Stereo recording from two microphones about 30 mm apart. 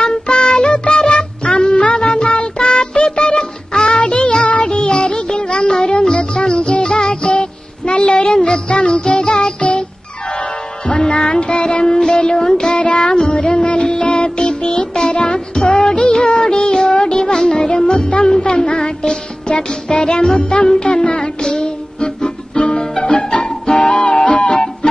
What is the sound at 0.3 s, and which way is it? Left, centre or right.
Music, left.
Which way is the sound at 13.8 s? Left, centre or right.
Left.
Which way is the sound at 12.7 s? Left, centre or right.
Left.